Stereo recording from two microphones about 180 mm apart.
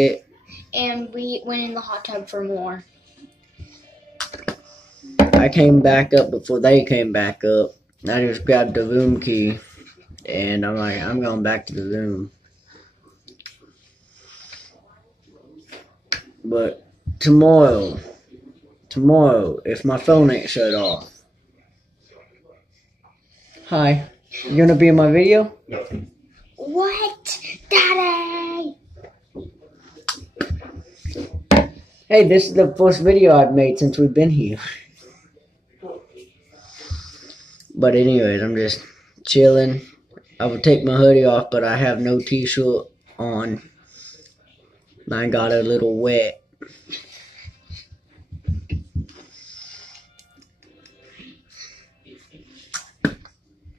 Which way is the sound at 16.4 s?
10° left (ahead or behind).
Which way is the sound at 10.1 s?
15° left (ahead or behind).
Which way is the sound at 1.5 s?
50° right (ahead or behind).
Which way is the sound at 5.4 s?
5° left (ahead or behind).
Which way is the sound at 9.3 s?
15° right (ahead or behind).